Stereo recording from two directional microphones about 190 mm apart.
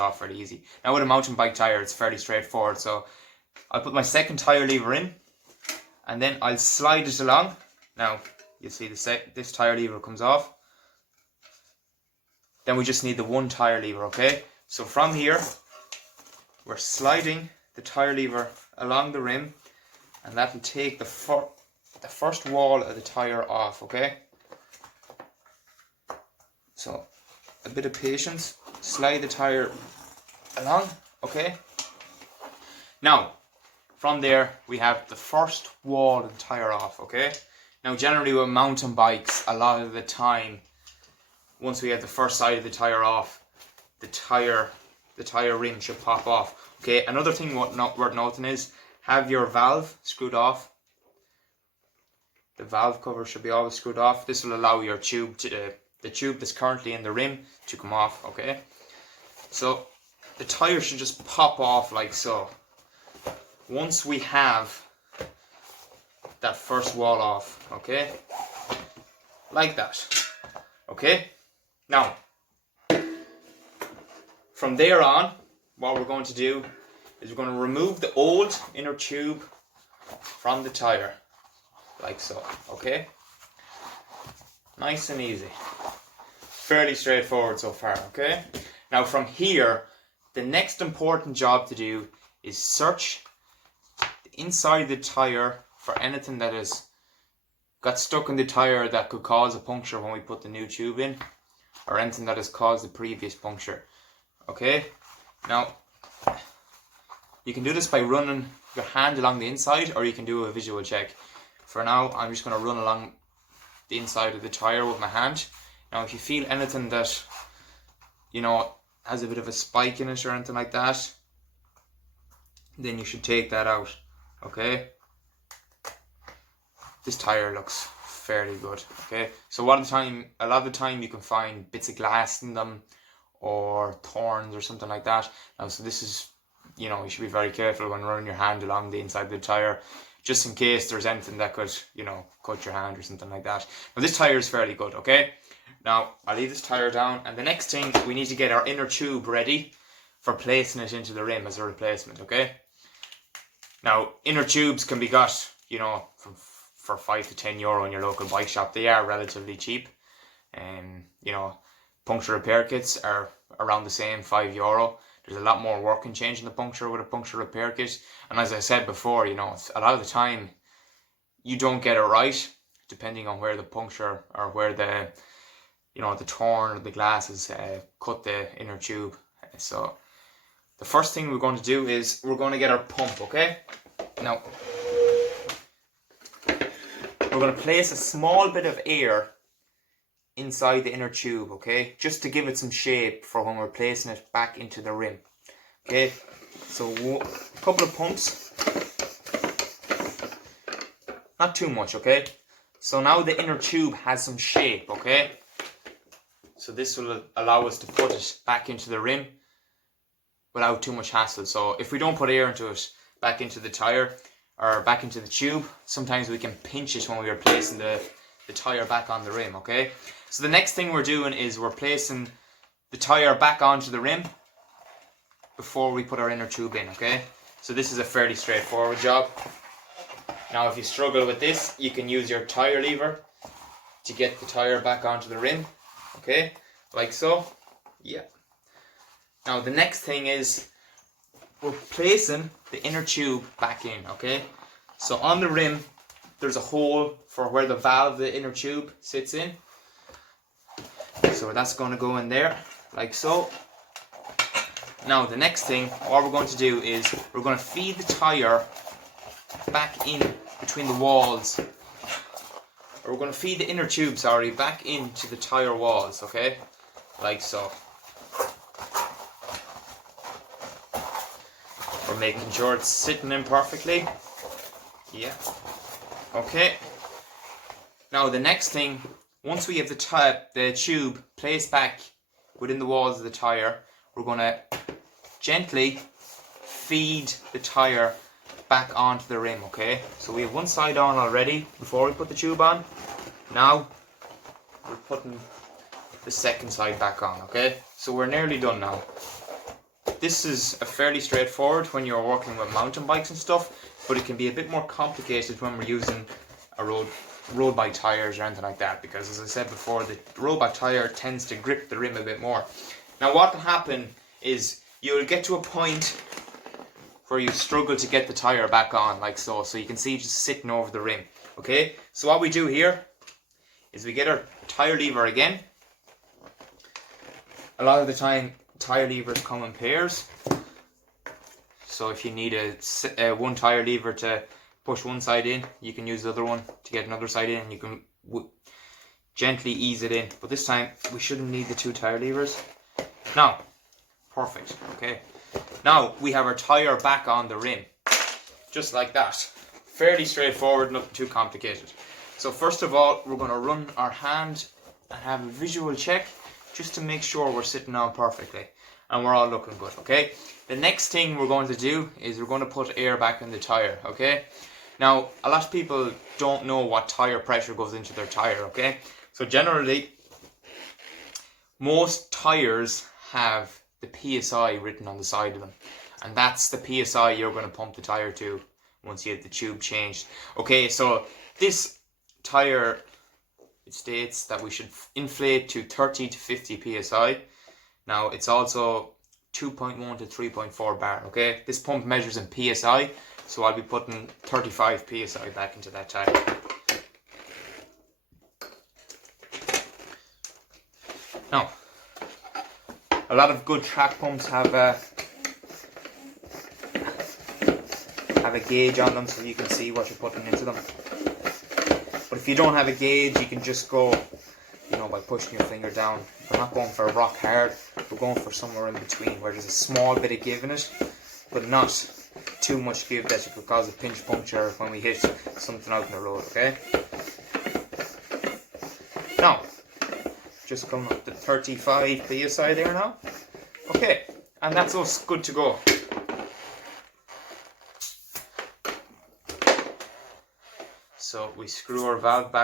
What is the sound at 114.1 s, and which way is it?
Speech, centre (ahead or behind).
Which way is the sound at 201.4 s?
15° right (ahead or behind).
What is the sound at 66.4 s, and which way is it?
Speech, centre (ahead or behind).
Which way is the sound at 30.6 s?
Centre (ahead or behind).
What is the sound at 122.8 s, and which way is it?
Speech, 5° left (ahead or behind).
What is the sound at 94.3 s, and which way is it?
Speech, centre (ahead or behind).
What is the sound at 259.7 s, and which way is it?
Speech, 5° left (ahead or behind).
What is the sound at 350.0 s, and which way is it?
Speech, 5° right (ahead or behind).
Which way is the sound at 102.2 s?
5° right (ahead or behind).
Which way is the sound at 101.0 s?
Centre (ahead or behind).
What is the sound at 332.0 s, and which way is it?
Speech, centre (ahead or behind).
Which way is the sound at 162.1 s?
Centre (ahead or behind).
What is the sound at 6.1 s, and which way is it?
Speech, 5° left (ahead or behind).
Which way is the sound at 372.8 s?
5° left (ahead or behind).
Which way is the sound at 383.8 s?
Centre (ahead or behind).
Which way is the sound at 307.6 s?
Centre (ahead or behind).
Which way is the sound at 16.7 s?
Centre (ahead or behind).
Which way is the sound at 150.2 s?
Centre (ahead or behind).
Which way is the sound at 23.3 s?
Centre (ahead or behind).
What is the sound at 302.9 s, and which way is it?
Speech, centre (ahead or behind).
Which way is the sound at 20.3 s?
Centre (ahead or behind).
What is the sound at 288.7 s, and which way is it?
Speech, 5° left (ahead or behind).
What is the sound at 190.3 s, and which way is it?
Speech, 10° right (ahead or behind).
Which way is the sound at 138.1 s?
Centre (ahead or behind).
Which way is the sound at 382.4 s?
Centre (ahead or behind).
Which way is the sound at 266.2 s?
Centre (ahead or behind).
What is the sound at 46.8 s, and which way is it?
Speech, centre (ahead or behind).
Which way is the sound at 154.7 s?
Centre (ahead or behind).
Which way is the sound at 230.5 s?
Centre (ahead or behind).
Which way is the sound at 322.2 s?
Centre (ahead or behind).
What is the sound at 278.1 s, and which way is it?
Speech, centre (ahead or behind).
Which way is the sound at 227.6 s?
Centre (ahead or behind).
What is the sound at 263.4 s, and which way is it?
Speech, centre (ahead or behind).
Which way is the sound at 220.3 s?
Centre (ahead or behind).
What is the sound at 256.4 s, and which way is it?
Speech, centre (ahead or behind).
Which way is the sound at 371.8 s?
5° left (ahead or behind).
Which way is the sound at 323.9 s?
Centre (ahead or behind).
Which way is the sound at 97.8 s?
5° right (ahead or behind).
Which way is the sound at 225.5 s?
Centre (ahead or behind).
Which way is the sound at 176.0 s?
Centre (ahead or behind).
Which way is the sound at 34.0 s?
5° right (ahead or behind).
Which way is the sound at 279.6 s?
Centre (ahead or behind).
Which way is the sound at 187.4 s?
10° right (ahead or behind).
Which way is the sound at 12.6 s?
Centre (ahead or behind).